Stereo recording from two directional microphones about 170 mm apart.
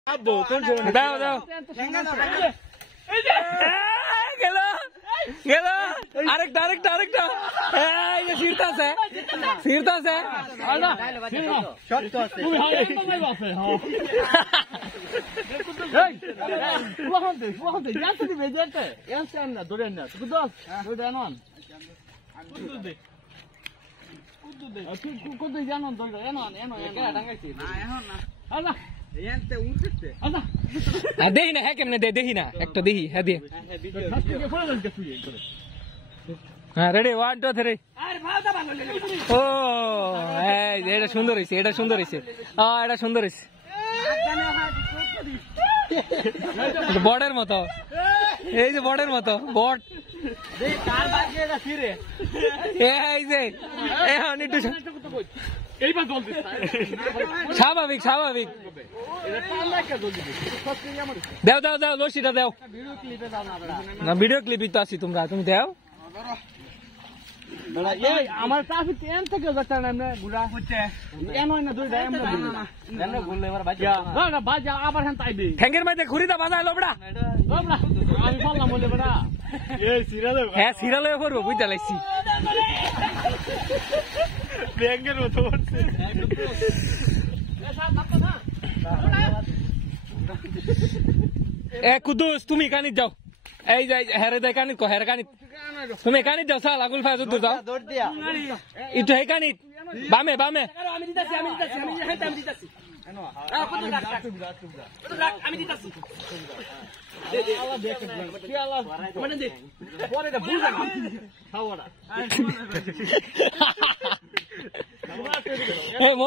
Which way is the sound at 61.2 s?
15° left (ahead or behind).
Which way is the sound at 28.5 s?
35° left (ahead or behind).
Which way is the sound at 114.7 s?
25° left (ahead or behind).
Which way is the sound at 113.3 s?
35° left (ahead or behind).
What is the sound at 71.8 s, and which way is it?
Speech, 30° right (ahead or behind).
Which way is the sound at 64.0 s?
15° left (ahead or behind).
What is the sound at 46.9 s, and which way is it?
A man's voice, 20° left (ahead or behind).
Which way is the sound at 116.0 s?
35° left (ahead or behind).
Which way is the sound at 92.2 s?
40° left (ahead or behind).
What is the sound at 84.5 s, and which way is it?
Speech, 10° right (ahead or behind).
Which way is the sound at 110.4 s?
10° right (ahead or behind).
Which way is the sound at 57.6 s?
20° left (ahead or behind).